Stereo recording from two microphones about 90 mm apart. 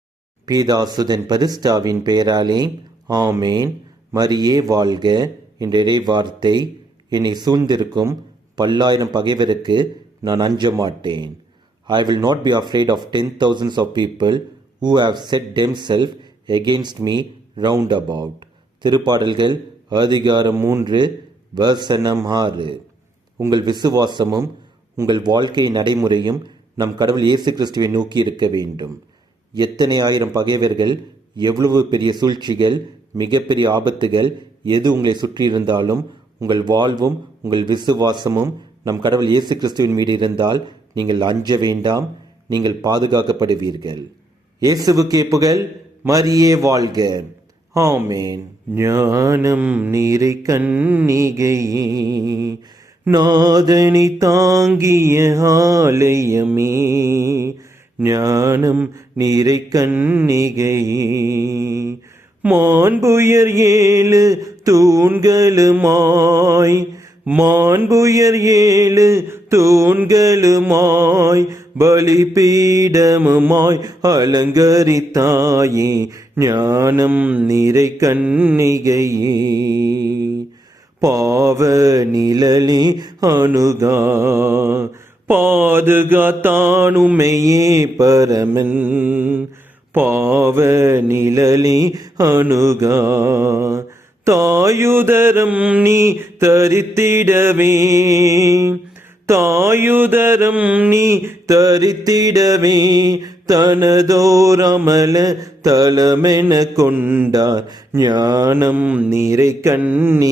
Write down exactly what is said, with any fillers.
பிதாசுதன் பரிசுத்தாவின் பெயராலே ஆமேன். மரியே வாழ்க. என்ற இறைவார்த்தை என்னை சூழ்ந்திருக்கும் பல்லாயிரம் பகைவருக்கு நான் அஞ்ச மாட்டேன். I will not be afraid of ten thousands of people who have set themselves against me round about. திருப்பாடல்கள் அதிகாரம் மூன்று வசனம் ஆறு. உங்கள் விசுவாசமும் உங்கள் வாழ்க்கை நடைமுறையும் நம் கடவுள் இயேசு கிறிஸ்துவை நோக்கி இருக்க வேண்டும். எத்தனை ஆயிரம் பகைவர்கள், எவ்வளவு பெரிய சூழ்ச்சிகள், மிகப்பெரிய ஆபத்துகள் எது உங்களை சுற்றி இருந்தாலும் உங்கள் வாழ்வும் உங்கள் விசுவாசமும் நம் கடவுள் இயேசு கிறிஸ்துவின் மீது இருந்தால் நீங்கள் அஞ்ச வேண்டாம், நீங்கள் பாதுகாக்கப்படுவீர்கள். இயேசுவுக்கே புகழ். மரியே வாழ்க. ஆமேன். ஞானம் நீரை கன்னிகையே, நாதனை தாங்கிய ஆலயமே, ஞானம் நீரை கன்னிகையே, மாண்புயர் ஏழு தூண்களுமாய், மாண்புயர் ஏழு தூண்களுமாய், பலிபீடமுமாய் அலங்கரித்தாயே, ஞானம் நிறை கன்னிகையே. பாவ நிழலே அணுகா பாதுகாத்தானுமையே பரமன், பாவ நிழலே அணுகா தாயுதரம் நீ தரித்திடவே, தாயுதரம் நீ தரித்திடவே, தனதோரமல தலமென கொண்டார் ஞானம் நிறை கண்ணி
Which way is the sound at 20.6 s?
30° right (ahead or behind).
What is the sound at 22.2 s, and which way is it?
A man's voice, 55° right (ahead or behind).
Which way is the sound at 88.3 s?
40° right (ahead or behind).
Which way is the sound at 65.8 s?
40° right (ahead or behind).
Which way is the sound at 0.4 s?
45° right (ahead or behind).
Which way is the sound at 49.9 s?
40° right (ahead or behind).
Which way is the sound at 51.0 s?
35° right (ahead or behind).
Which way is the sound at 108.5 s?
25° right (ahead or behind).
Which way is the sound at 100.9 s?
35° right (ahead or behind).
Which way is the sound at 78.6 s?
40° right (ahead or behind).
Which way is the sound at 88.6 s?
20° right (ahead or behind).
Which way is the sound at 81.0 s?
40° right (ahead or behind).